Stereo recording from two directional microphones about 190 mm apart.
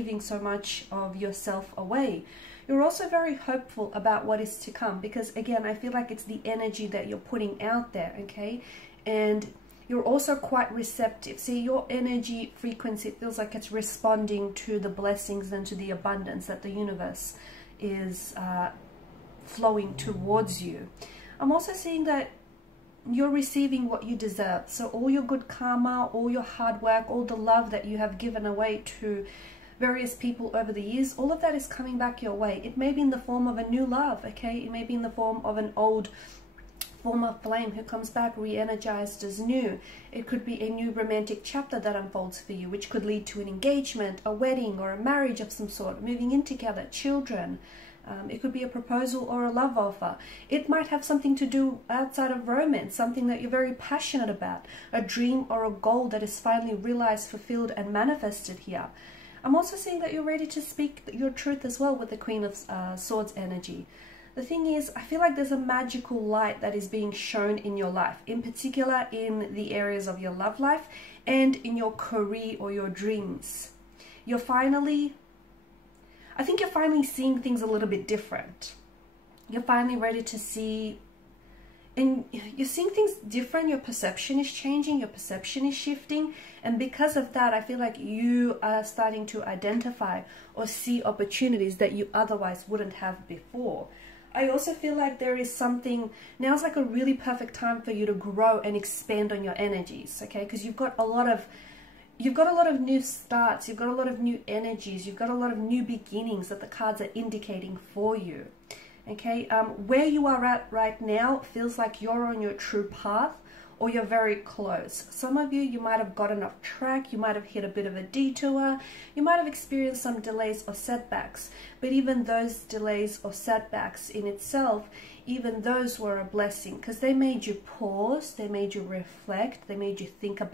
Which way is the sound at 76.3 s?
45° right (ahead or behind).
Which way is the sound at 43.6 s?
45° right (ahead or behind).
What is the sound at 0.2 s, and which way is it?
Speech, 50° right (ahead or behind).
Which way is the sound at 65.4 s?
45° right (ahead or behind).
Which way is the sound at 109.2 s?
45° right (ahead or behind).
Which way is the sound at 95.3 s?
45° right (ahead or behind).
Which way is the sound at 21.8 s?
45° right (ahead or behind).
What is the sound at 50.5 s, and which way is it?
Speech, 45° right (ahead or behind).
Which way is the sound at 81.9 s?
45° right (ahead or behind).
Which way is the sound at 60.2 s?
45° right (ahead or behind).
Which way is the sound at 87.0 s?
45° right (ahead or behind).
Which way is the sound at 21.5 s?
45° right (ahead or behind).